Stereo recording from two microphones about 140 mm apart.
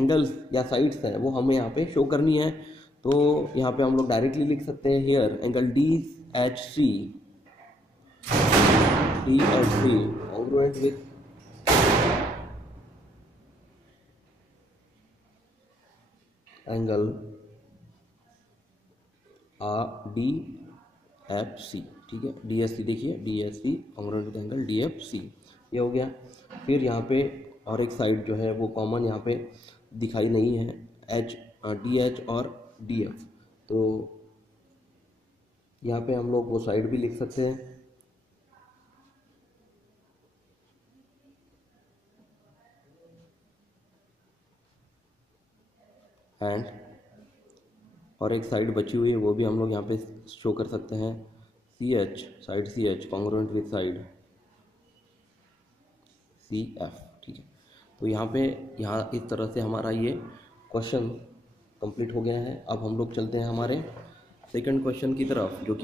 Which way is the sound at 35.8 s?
40° left (ahead or behind).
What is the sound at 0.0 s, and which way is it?
Speech, 35° left (ahead or behind).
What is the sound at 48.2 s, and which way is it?
A man's voice, 40° left (ahead or behind).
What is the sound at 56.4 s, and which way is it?
Speech, 35° left (ahead or behind).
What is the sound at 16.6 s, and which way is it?
A man's voice, 40° left (ahead or behind).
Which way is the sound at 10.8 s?
40° left (ahead or behind).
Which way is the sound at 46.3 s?
35° left (ahead or behind).